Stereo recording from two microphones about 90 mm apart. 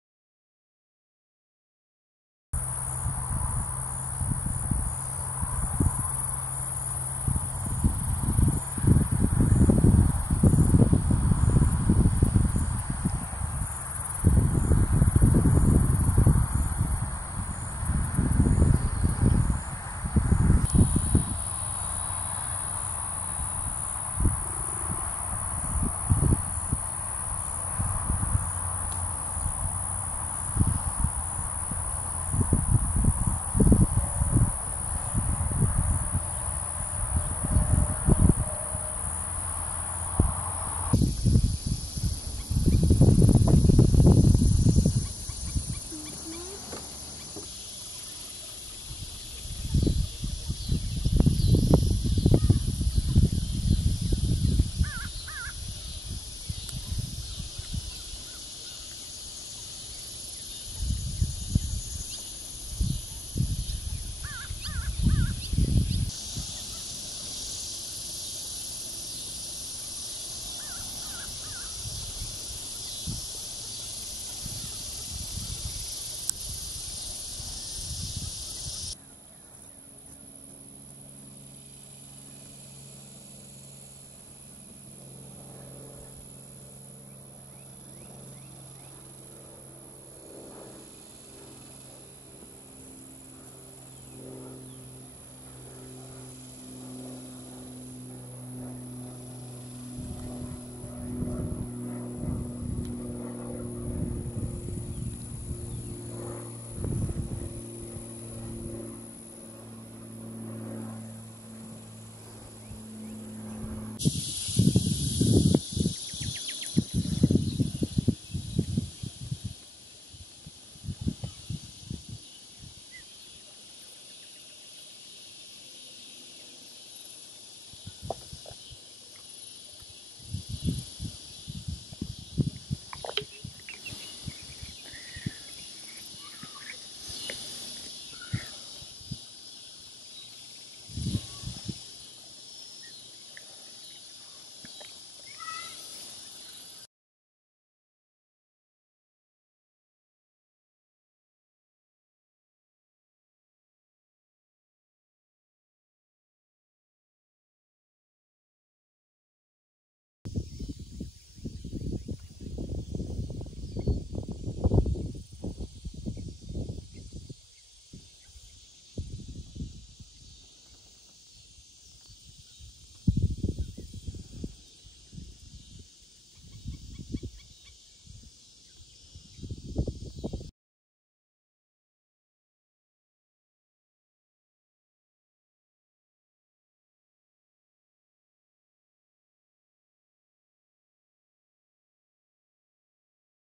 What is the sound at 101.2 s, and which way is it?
Vehicle, 20° left (ahead or behind).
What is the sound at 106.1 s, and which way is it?
Vehicle, 30° left (ahead or behind).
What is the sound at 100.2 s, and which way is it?
Vehicle, 35° left (ahead or behind).